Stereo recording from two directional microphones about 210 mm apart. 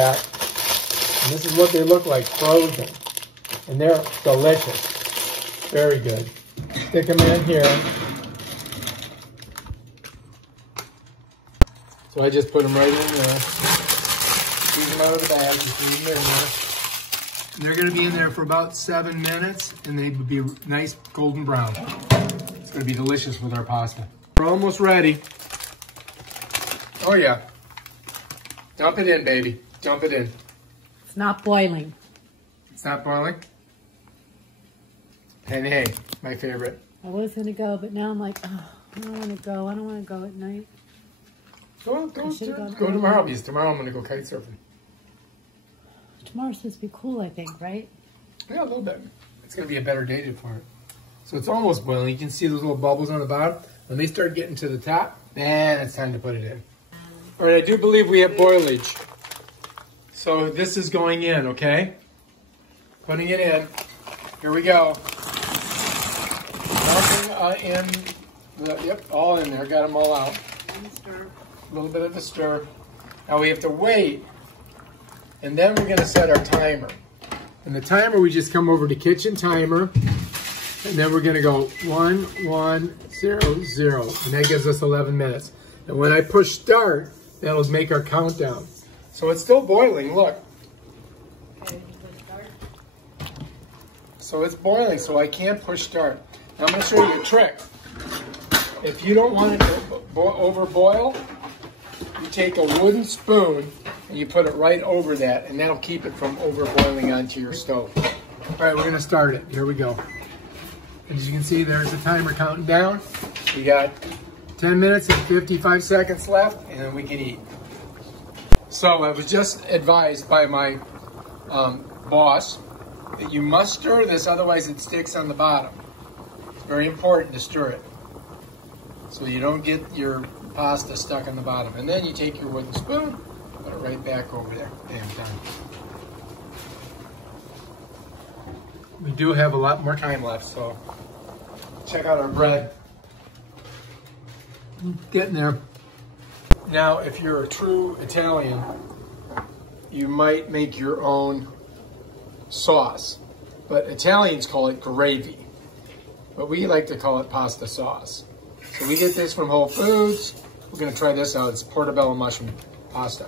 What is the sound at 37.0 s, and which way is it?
Speech, 40° right (ahead or behind).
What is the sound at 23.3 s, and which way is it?
Speech, 10° right (ahead or behind).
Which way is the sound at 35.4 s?
10° right (ahead or behind).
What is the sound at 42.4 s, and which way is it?
Speech, 20° right (ahead or behind).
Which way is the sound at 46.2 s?
30° right (ahead or behind).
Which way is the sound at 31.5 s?
30° right (ahead or behind).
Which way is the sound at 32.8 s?
15° right (ahead or behind).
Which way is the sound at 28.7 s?
20° right (ahead or behind).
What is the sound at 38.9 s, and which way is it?
Speech, 15° right (ahead or behind).